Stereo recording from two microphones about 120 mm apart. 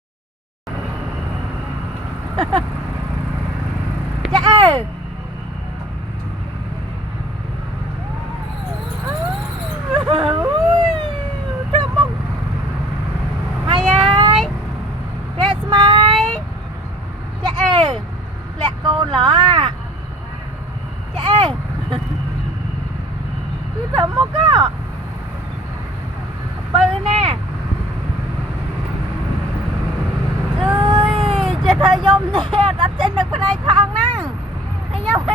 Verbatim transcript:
Dạ ơi. Mày ơi. Rest mày. Dạ ơi. Lẹ con lọ. Dạ ơi. Cứ thầm một cái. Bự nè. Ơi, chơi thời dông nè, đặt trên được bên đây thon nè.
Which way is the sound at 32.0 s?
40° right (ahead or behind).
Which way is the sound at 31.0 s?
45° right (ahead or behind).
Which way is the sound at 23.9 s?
45° right (ahead or behind).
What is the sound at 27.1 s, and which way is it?
Vehicle, 55° right (ahead or behind).